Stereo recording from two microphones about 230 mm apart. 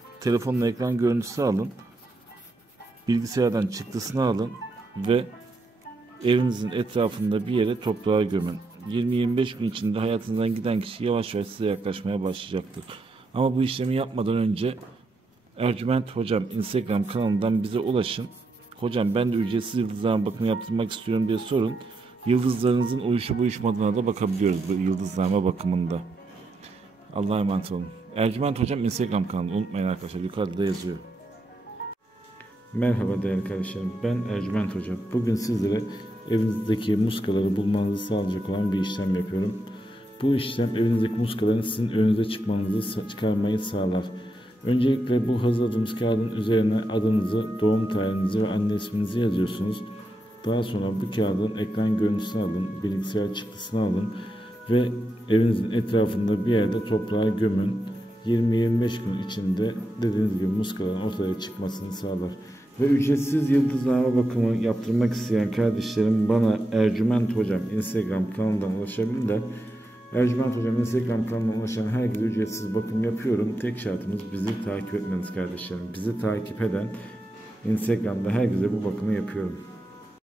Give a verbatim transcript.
telefonun ekran görüntüsü alın. Bilgisayardan çıktısını alın ve evinizin etrafında bir yere toprağa gömün. yirmi yirmi beş gün içinde hayatınızdan giden kişi yavaş yavaş size yaklaşmaya başlayacaktır. Ama bu işlemi yapmadan önce Ercüment Hocam Instagram kanalından bize ulaşın. Hocam ben de ücretsiz yıldızlarına bakım yaptırmak istiyorum diye sorun. Yıldızlarınızın uyuşup uyuşmadığına da bakabiliyoruz bu yıldızlarma bakımında. Allah'a emanet olun. Ercüment Hocam Instagram kanalı unutmayın arkadaşlar, yukarıda yazıyor. Merhaba değerli kardeşlerim, ben Ercüment Hocam. Bugün sizlere evinizdeki muskaları bulmanızı sağlayacak olan bir işlem yapıyorum. Bu işlem evinizdeki muskaların sizin önünüze çıkmanızı çıkarmayı sağlar. Öncelikle bu hazırladığımız kağıdın üzerine adınızı, doğum tarihinizi ve anne isminizi yazıyorsunuz. Daha sonra bu kağıdın ekran görüntüsünü alın, bilgisayar çıktısını alın ve evinizin etrafında bir yerde toprağa gömün. yirmi yirmi beş gün içinde dediğiniz gibi muskaların ortaya çıkmasını sağlar. Ve ücretsiz yıldızlama bakımı yaptırmak isteyen kardeşlerim bana Ercüment Hocam Instagram kanalından ulaşabilirler. Ercüment Hocam Instagram kanalına ulaşan herkese ücretsiz bakım yapıyorum. Tek şartımız bizi takip etmeniz kardeşlerim. Bizi takip eden Instagram'da herkese bu bakımı yapıyorum.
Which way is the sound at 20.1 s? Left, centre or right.
Right.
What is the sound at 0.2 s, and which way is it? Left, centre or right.
Speech, centre.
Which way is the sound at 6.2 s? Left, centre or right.
Right.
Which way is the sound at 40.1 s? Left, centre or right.
Left.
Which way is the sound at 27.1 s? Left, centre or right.
Right.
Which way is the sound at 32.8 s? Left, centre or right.
Centre.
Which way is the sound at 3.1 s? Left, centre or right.
Centre.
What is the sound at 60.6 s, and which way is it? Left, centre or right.
A man's voice, left.